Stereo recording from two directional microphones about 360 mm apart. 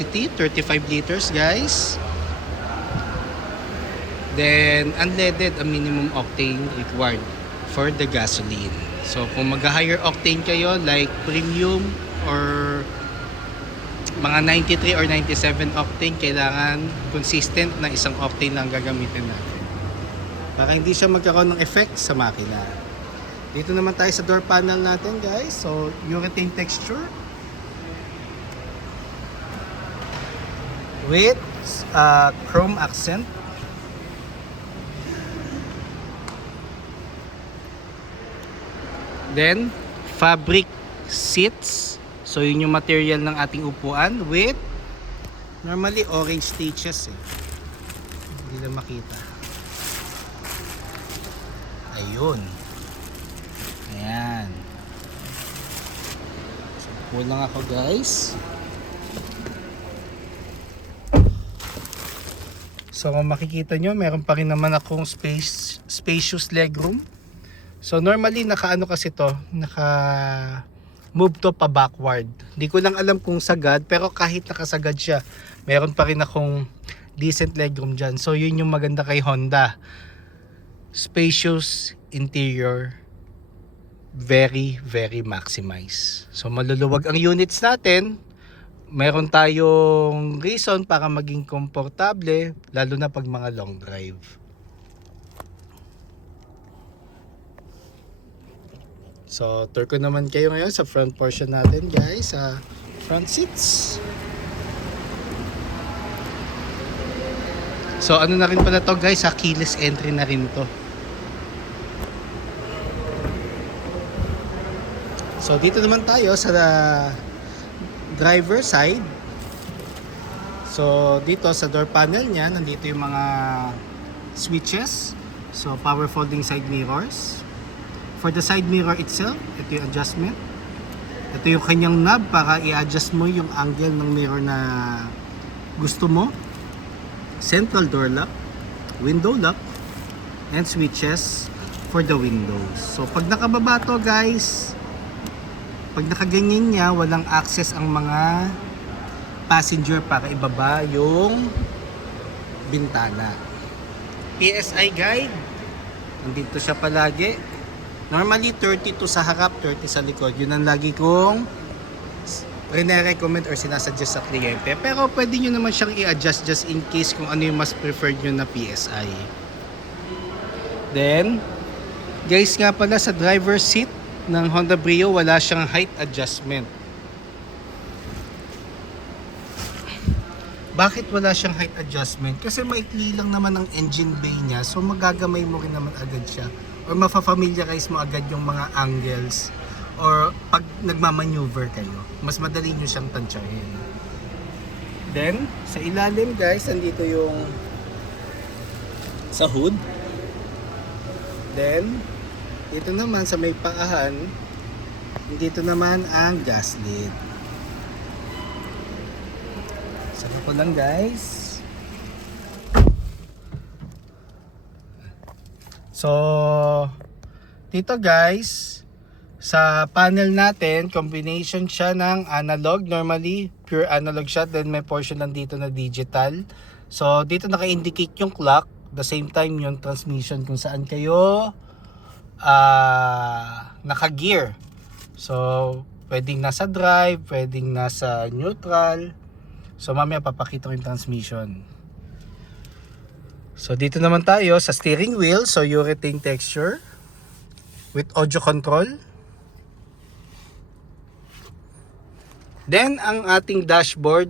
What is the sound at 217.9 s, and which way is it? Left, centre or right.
Speech, centre.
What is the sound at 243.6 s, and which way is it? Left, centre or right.
Speech, centre.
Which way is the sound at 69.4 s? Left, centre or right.
Centre.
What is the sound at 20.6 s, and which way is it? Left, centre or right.
Speech, right.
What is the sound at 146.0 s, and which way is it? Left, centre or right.
A man's voice, centre.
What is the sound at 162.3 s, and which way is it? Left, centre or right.
A man's voice, centre.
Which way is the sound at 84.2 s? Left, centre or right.
Centre.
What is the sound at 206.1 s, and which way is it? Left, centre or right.
Speech, right.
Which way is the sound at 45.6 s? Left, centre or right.
Centre.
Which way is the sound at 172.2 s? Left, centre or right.
Centre.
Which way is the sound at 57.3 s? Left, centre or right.
Centre.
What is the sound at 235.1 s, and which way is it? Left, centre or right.
Speech, centre.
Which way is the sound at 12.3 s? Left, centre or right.
Centre.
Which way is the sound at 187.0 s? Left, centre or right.
Centre.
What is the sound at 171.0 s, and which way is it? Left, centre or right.
A man's voice, centre.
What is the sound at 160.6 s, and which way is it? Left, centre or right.
A man's voice, centre.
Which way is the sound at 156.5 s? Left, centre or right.
Centre.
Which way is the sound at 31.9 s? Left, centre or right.
Centre.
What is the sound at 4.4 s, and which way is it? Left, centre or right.
Speech, centre.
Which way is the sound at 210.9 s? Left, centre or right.
Right.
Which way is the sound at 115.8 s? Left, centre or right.
Centre.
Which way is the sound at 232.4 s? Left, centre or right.
Centre.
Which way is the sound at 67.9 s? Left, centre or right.
Centre.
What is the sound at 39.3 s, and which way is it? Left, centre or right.
Speech, centre.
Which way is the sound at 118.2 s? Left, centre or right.
Centre.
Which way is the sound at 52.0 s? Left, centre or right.
Centre.